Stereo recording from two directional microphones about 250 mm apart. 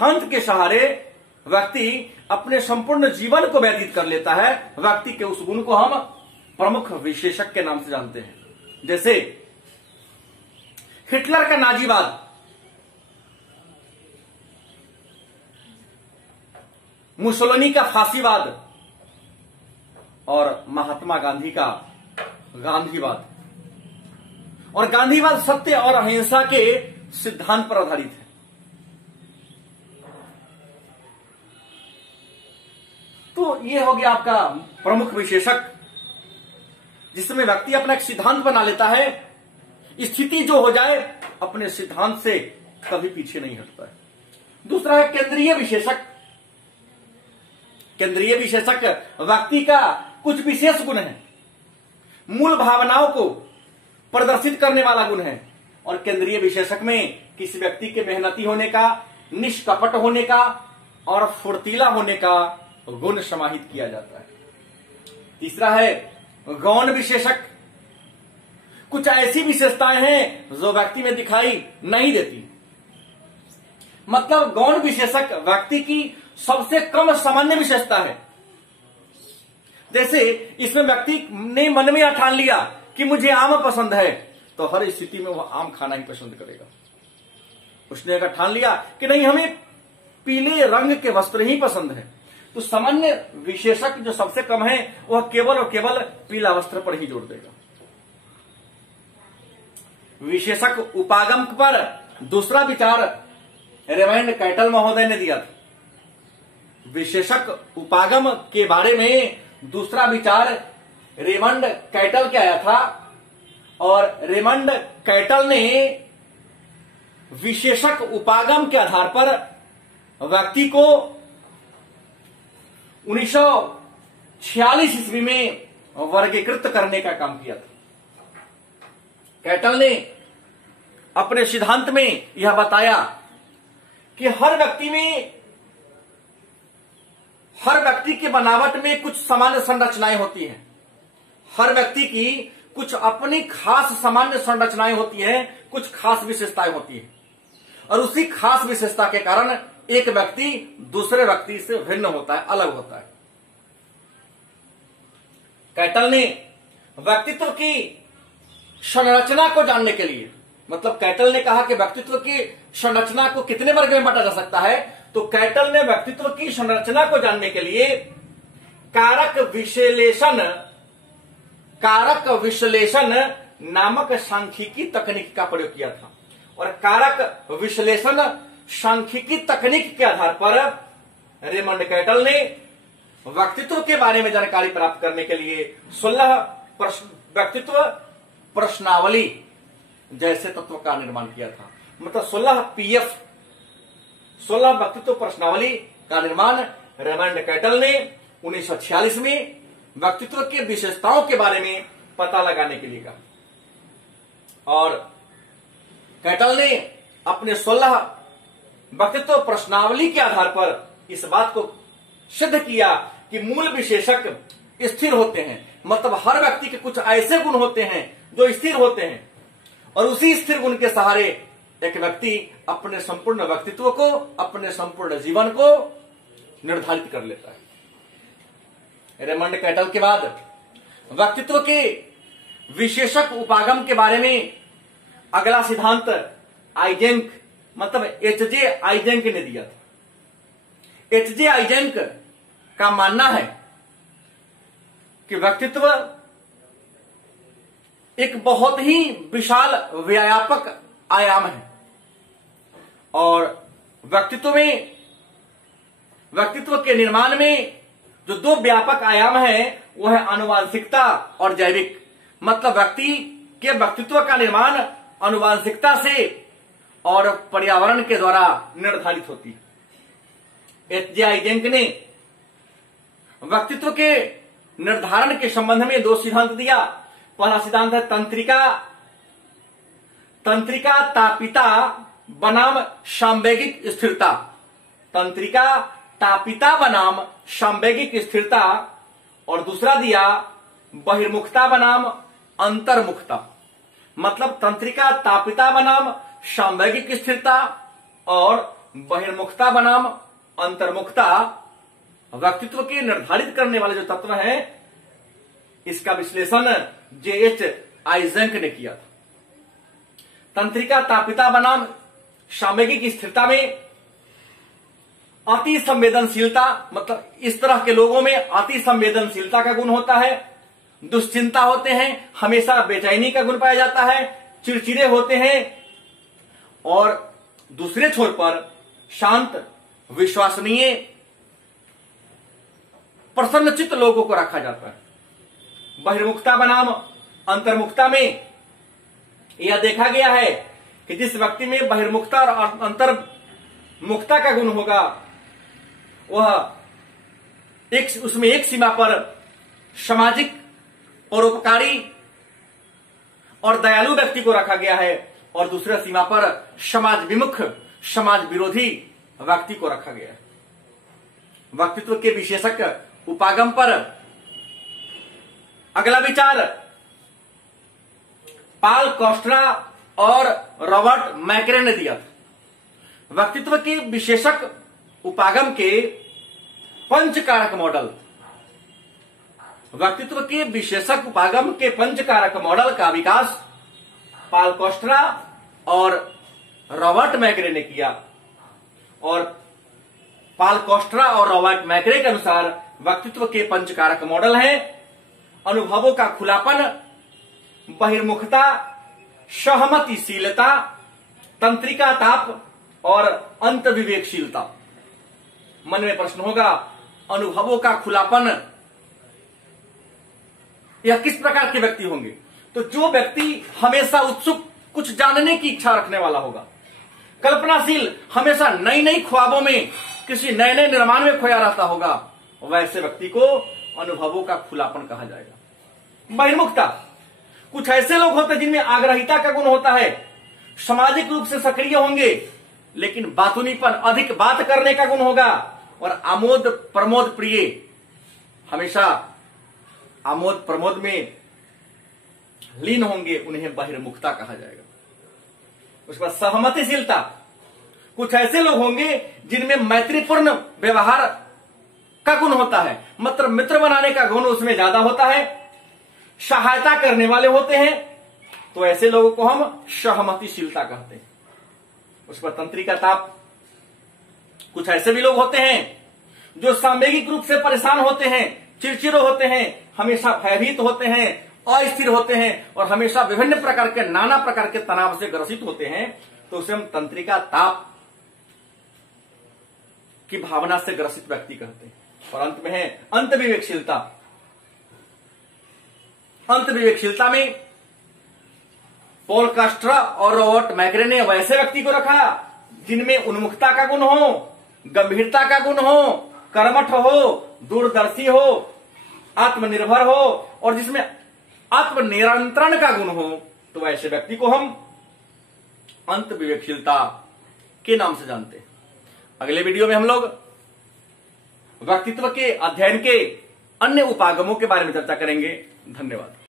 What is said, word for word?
तंत्र के सहारे व्यक्ति अपने संपूर्ण जीवन को व्यतीत कर लेता है। व्यक्ति के उस गुण को हम प्रमुख विशेषक के नाम से जानते हैं। जैसे हिटलर का नाजीवाद, मुसोलिनी का फांसीवाद और महात्मा गांधी का गांधीवाद। और गांधीवाद सत्य और अहिंसा के सिद्धांत पर आधारित है। तो यह हो गया आपका प्रमुख विशेषक, जिसमें व्यक्ति अपना एक सिद्धांत बना लेता है। स्थिति जो हो जाए अपने सिद्धांत से कभी पीछे नहीं हटता है। दूसरा है केंद्रीय विशेषक। केंद्रीय विशेषक व्यक्ति का कुछ विशेष गुण है, मूल भावनाओं को प्रदर्शित करने वाला गुण है। और केंद्रीय विशेषक में किसी व्यक्ति के मेहनती होने का, निष्कपट होने का और फुर्तीला होने का गुण समाहित किया जाता है। तीसरा है गौण विशेषक। कुछ ऐसी विशेषताएं हैं जो व्यक्ति में दिखाई नहीं देती। मतलब गौण विशेषक व्यक्ति की सबसे कम सामान्य विशेषता है। जैसे इसमें व्यक्ति ने मन में ठान लिया कि मुझे आम पसंद है, तो हर स्थिति में वह आम खाना ही पसंद करेगा। उसने अगर ठान लिया कि नहीं हमें पीले रंग के वस्त्र ही पसंद है, तो सामान्य विशेषक जो सबसे कम है वह केवल और केवल पीला वस्त्र पर ही जोड़ देगा। विशेषक उपागम पर दूसरा विचार रेवैंड कैटल महोदय ने दिया था। विशेषक उपागम के बारे में दूसरा विचार रेमंड कैटल के आया था। और रेमंड कैटल ने विशेषक उपागम के आधार पर व्यक्ति को उन्नीस सौ छियालीस ईस्वी में वर्गीकृत करने का काम किया था। कैटल ने अपने सिद्धांत में यह बताया कि हर व्यक्ति में, हर व्यक्ति की बनावट में कुछ सामान्य संरचनाएं होती हैं। हर व्यक्ति की कुछ अपनी खास सामान्य संरचनाएं होती हैं, कुछ खास विशेषताएं होती हैं। और उसी खास विशेषता के कारण एक व्यक्ति दूसरे व्यक्ति से भिन्न होता है, अलग होता है। कैटल ने व्यक्तित्व की संरचना को जानने के लिए, मतलब कैटल ने कहा कि व्यक्तित्व की संरचना को कितने वर्ग में बांटा जा सकता है, तो कैटल ने व्यक्तित्व की संरचना को जानने के लिए कारक विश्लेषण कारक विश्लेषण नामक सांख्यिकी तकनीक का प्रयोग किया था। और कारक विश्लेषण सांख्यिकी तकनीक के आधार पर रेमंड कैटल ने व्यक्तित्व के बारे में जानकारी प्राप्त करने के लिए सोलह व्यक्तित्व प्रश्नावली जैसे तत्व का निर्माण किया था। मतलब सोलह पीएफ सोलह व्यक्तित्व प्रश्नावली का निर्माण रेमंड कैटल ने उन्नीस सौ छियालीस में व्यक्तित्व के विशेषताओं के बारे में पता लगाने के लिए कहा। और कैटल ने अपने सोलह व्यक्तित्व प्रश्नावली के आधार पर इस बात को सिद्ध किया कि मूल विशेषक स्थिर होते हैं। मतलब हर व्यक्ति के कुछ ऐसे गुण होते हैं जो स्थिर होते हैं, और उसी स्थिर गुण के सहारे एक व्यक्ति अपने संपूर्ण व्यक्तित्व को, अपने संपूर्ण जीवन को निर्धारित कर लेता है। रेमंड कैटल के बाद व्यक्तित्व के विशेषक उपागम के बारे में अगला सिद्धांत आइजेंक मतलब एच जे आइजेंक ने दिया था। एच जे आइजेंक का मानना है कि व्यक्तित्व एक बहुत ही विशाल व्यापक आयाम है, और व्यक्तित्व में व्यक्तित्व के निर्माण में जो दो व्यापक आयाम है वो है आनुवांशिकता और जैविक। मतलब व्यक्ति के व्यक्तित्व का निर्माण आनुवांशिकता से और पर्यावरण के द्वारा निर्धारित होती है। एच जे आइजेंक ने व्यक्तित्व के निर्धारण के संबंध में दो सिद्धांत दिया। पहला सिद्धांत है तंत्रिका तंत्रिका तापिता बनाम सांवेगिक स्थिरता। तंत्रिका तापिता बनाम सांवेगिक स्थिरता। और दूसरा दिया बहिर्मुखता बनाम अंतर्मुखता। मतलब तंत्रिका तापिता बनाम सांवेगिक स्थिरता और बहिर्मुखता बनाम अंतर्मुखता व्यक्तित्व के निर्धारित करने वाले जो तत्व हैं, इसका विश्लेषण जे एच आइजेंक ने किया था। तंत्रिका तापिता बनाम सांवेगिक स्थिरता में अति संवेदनशीलता, मतलब इस तरह के लोगों में अति संवेदनशीलता का गुण होता है, दुश्चिंता होते हैं, हमेशा बेचैनी का गुण पाया जाता है, चिड़चिड़े होते हैं और दूसरे छोर पर शांत, विश्वसनीय, प्रसन्नचित्त लोगों को रखा जाता है। बहिर्मुखता बनाम अंतर्मुखता में यह देखा गया है कि जिस व्यक्ति में बहिर्मुखता और अंतर्मुखता का गुण होगा वह एक उसमें एक सीमा पर सामाजिक और उपकारी और दयालु व्यक्ति को रखा गया है और दूसरे सीमा पर समाज विमुख, समाज विरोधी व्यक्ति को रखा गया है। व्यक्तित्व के विशेषक उपागम पर अगला विचार पाल कोस्ट्रा और रॉबर्ट मैक्रे ने दिया था। व्यक्तित्व के विशेषक उपागम के पंचकारक मॉडल व्यक्तित्व के विशेषक उपागम के पंचकारक मॉडल का विकास पाल कोस्ट्रा और रॉबर्ट मैक्रे ने किया और पाल कोस्ट्रा और रॉबर्ट मैक्रे के अनुसार व्यक्तित्व के पंचकारक मॉडल हैं अनुभवों का खुलापन, बहिर्मुखता, सहमतिशीलता, तंत्रिका ताप और अंत विवेकशीलता। मन में प्रश्न होगा, अनुभवों का खुलापन, यह किस प्रकार के व्यक्ति होंगे? तो जो व्यक्ति हमेशा उत्सुक, कुछ जानने की इच्छा रखने वाला होगा, कल्पनाशील, हमेशा नई नई ख्वाबों में, किसी नए नए निर्माण में खोया रहता होगा, वैसे व्यक्ति को अनुभवों का खुलापन कहा जाएगा। बहिर्मुखता, कुछ ऐसे लोग होते हैं जिनमें आग्रहिता का गुण होता है, सामाजिक रूप से सक्रिय होंगे लेकिन बातूनीपन, अधिक बात करने का गुण होगा और आमोद प्रमोद प्रिय, हमेशा आमोद प्रमोद में लीन होंगे, उन्हें बहिर्मुखता कहा जाएगा। उसके बाद सहमतिशीलता, कुछ ऐसे लोग होंगे जिनमें मैत्रीपूर्ण व्यवहार का गुण होता है, मतलब मित्र बनाने का गुण उसमें ज्यादा होता है, सहायता करने वाले होते हैं, तो ऐसे लोगों को हम सहमतिशीलता कहते हैं। उस पर तंत्रिका ताप, कुछ ऐसे भी लोग होते हैं जो सांवेगिक रूप से परेशान होते हैं, चिड़चिड़े होते हैं, हमेशा भयभीत होते हैं, अस्थिर होते हैं और हमेशा विभिन्न प्रकार के नाना प्रकार के तनाव से ग्रसित होते हैं, तो उसे हम तंत्रिका ताप की भावना से ग्रसित व्यक्ति कहते हैं। और अंत में है अंत विवेकशीलता। अंत विवेकशीलता में पॉल कोस्ट्रा और रॉबर्ट मैक्रे ने वैसे व्यक्ति को रखा जिनमें उन्मुखता का गुण हो, गंभीरता का गुण हो, कर्मठ हो, दूरदर्शी हो, आत्मनिर्भर हो और जिसमें आत्मनियंत्रण का गुण हो, तो ऐसे व्यक्ति को हम अंत विवेकशीलता के नाम से जानते हैं। अगले वीडियो में हम लोग व्यक्तित्व के अध्ययन के अन्य उपागमों के बारे में चर्चा करेंगे। धन्यवाद।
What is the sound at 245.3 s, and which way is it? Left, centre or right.
A man's voice, centre.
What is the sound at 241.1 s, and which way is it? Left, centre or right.
A man's voice, centre.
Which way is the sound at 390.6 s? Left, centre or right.
Centre.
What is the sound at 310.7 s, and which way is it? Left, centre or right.
A man's voice, centre.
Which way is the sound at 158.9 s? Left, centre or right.
Centre.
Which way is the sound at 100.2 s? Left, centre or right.
Centre.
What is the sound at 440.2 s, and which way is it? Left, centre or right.
A man's voice, centre.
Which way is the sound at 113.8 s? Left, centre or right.
Centre.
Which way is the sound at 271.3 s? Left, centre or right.
Centre.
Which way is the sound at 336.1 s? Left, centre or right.
Centre.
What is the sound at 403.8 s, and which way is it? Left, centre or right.
Speech, centre.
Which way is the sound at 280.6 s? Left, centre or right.
Centre.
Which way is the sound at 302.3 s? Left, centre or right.
Centre.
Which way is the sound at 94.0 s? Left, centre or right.
Centre.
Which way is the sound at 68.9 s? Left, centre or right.
Centre.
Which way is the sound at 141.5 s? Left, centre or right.
Centre.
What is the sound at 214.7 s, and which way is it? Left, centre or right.
Speech, centre.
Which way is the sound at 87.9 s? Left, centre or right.
Centre.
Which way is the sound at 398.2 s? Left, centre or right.
Centre.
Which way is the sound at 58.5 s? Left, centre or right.
Centre.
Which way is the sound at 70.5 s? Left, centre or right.
Centre.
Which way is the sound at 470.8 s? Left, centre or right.
Centre.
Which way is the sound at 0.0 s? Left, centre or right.
Centre.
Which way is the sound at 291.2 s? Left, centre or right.
Centre.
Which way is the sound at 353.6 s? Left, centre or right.
Centre.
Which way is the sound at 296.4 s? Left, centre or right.
Centre.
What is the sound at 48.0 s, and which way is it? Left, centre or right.
Speech, centre.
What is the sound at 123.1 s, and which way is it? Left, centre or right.
A man's voice, centre.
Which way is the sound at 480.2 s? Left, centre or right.
Centre.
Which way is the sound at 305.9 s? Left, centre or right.
Centre.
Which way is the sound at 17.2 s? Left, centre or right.
Centre.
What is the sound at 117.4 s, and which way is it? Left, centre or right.
A man's voice, centre.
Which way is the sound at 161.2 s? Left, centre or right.
Centre.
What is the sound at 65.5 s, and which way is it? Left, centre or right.
Speech, centre.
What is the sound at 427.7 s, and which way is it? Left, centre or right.
A man's voice, centre.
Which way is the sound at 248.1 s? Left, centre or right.
Centre.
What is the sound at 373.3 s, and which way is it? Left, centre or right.
A man's voice, centre.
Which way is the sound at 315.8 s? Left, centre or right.
Centre.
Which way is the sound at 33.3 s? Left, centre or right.
Centre.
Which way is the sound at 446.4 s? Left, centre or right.
Centre.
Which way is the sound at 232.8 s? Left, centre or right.
Centre.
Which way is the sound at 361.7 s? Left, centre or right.
Centre.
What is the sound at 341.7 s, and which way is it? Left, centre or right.
Speech, centre.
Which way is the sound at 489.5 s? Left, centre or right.
Centre.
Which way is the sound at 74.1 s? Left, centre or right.
Centre.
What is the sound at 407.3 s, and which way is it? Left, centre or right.
A man's voice, centre.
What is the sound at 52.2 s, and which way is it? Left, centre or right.
Speech, centre.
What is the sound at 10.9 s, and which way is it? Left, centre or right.
Speech, centre.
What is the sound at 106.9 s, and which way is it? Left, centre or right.
A man's voice, centre.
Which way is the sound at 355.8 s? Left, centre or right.
Centre.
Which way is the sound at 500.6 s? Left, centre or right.
Centre.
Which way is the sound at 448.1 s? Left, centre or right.
Centre.